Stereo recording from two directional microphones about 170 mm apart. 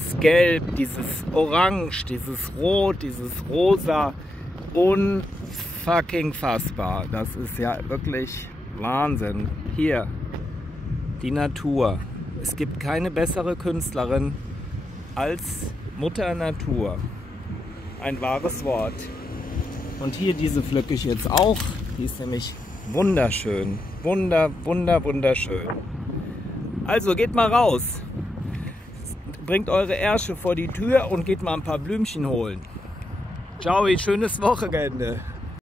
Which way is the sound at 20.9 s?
20° left (ahead or behind).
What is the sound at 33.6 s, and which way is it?
Speech, 5° right (ahead or behind).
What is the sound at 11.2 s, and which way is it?
Speech, centre (ahead or behind).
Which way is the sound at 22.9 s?
10° left (ahead or behind).